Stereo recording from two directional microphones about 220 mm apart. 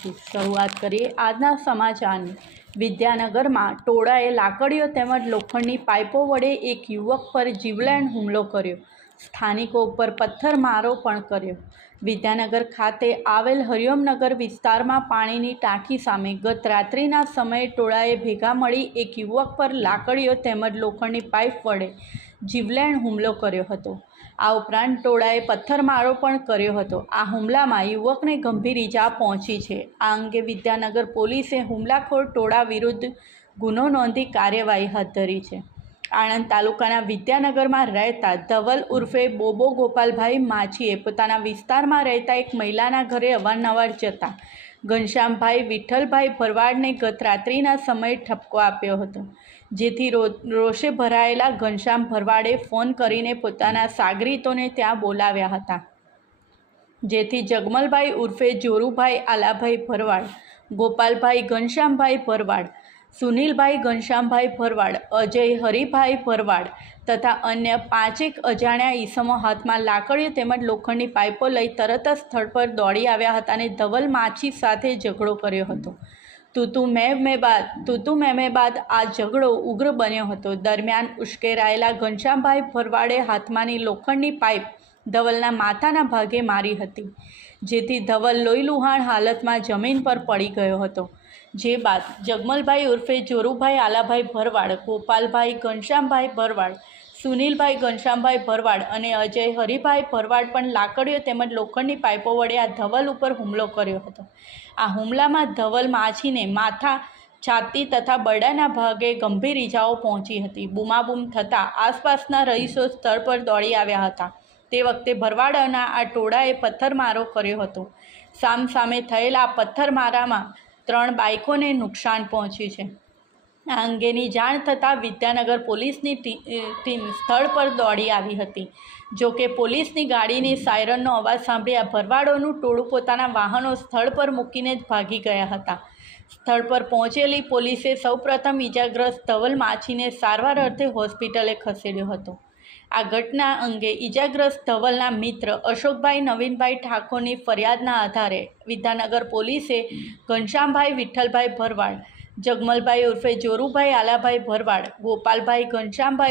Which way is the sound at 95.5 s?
10° right (ahead or behind).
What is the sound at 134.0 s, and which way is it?
A woman's voice, 5° right (ahead or behind).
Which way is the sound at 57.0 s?
5° right (ahead or behind).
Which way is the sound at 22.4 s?
10° right (ahead or behind).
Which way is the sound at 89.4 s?
5° right (ahead or behind).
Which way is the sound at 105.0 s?
5° right (ahead or behind).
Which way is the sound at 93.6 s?
55° right (ahead or behind).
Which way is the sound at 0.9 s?
5° right (ahead or behind).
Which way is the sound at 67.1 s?
5° right (ahead or behind).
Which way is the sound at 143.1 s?
5° right (ahead or behind).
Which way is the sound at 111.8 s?
10° right (ahead or behind).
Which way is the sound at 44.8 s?
5° right (ahead or behind).